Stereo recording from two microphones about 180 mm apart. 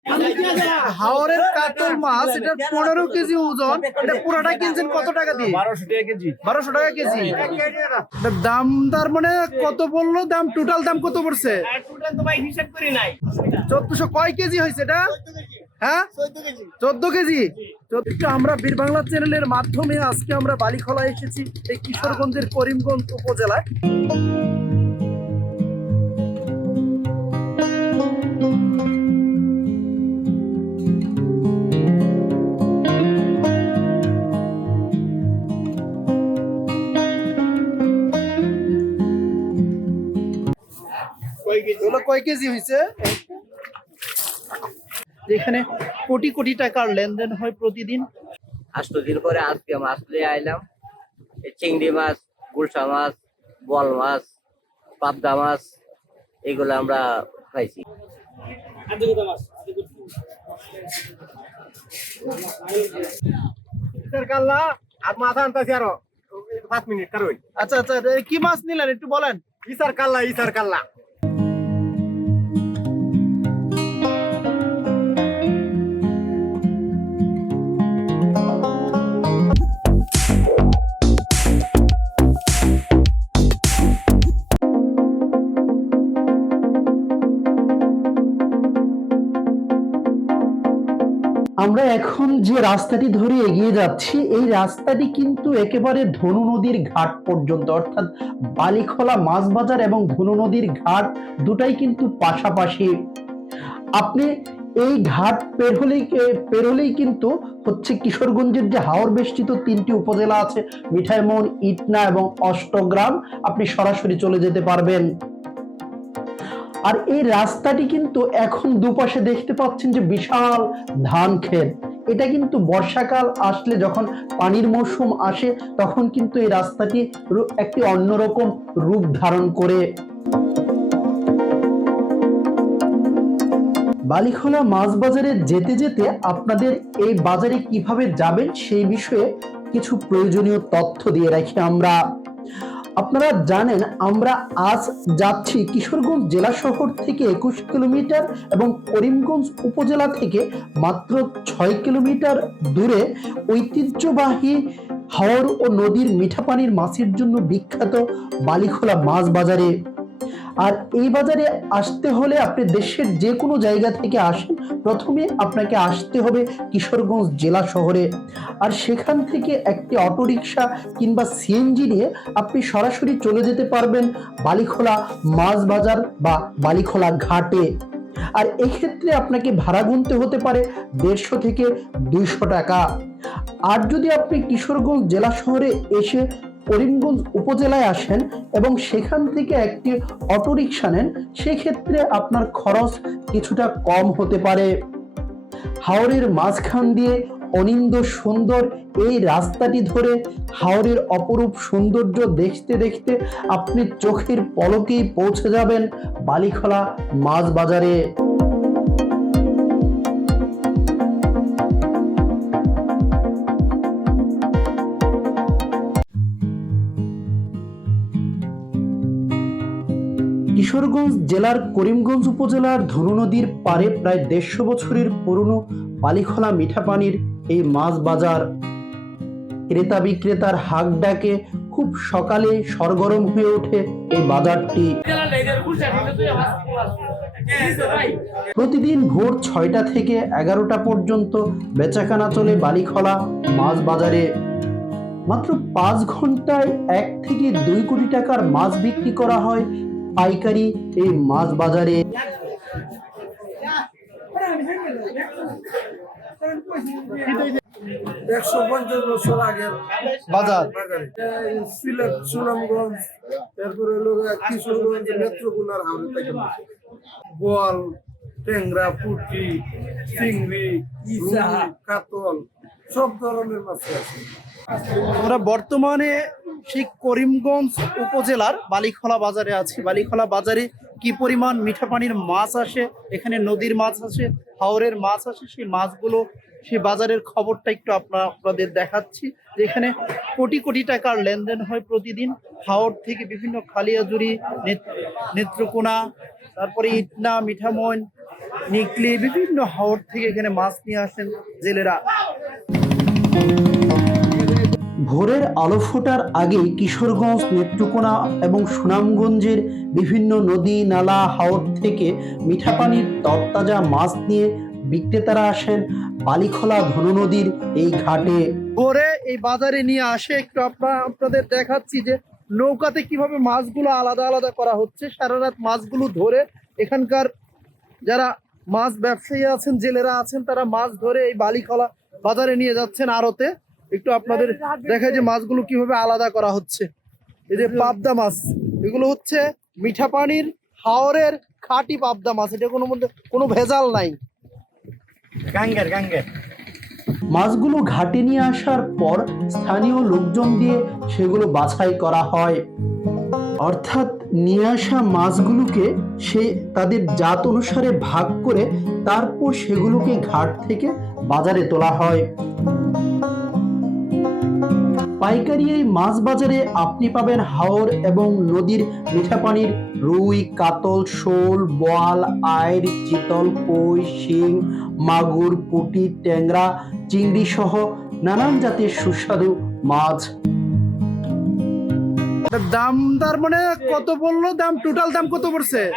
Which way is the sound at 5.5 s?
10° right (ahead or behind).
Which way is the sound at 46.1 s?
Centre (ahead or behind).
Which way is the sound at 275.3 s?
Centre (ahead or behind).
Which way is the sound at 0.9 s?
Centre (ahead or behind).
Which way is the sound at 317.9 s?
Centre (ahead or behind).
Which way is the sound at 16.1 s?
20° right (ahead or behind).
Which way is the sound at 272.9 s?
10° left (ahead or behind).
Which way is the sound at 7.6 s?
20° left (ahead or behind).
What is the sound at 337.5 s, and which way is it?
Speech, 10° right (ahead or behind).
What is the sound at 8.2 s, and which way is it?
Speech, centre (ahead or behind).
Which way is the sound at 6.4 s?
5° left (ahead or behind).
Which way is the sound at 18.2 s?
10° right (ahead or behind).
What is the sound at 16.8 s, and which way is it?
Speech, 5° left (ahead or behind).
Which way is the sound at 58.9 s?
40° right (ahead or behind).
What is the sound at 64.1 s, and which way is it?
Speech, 5° left (ahead or behind).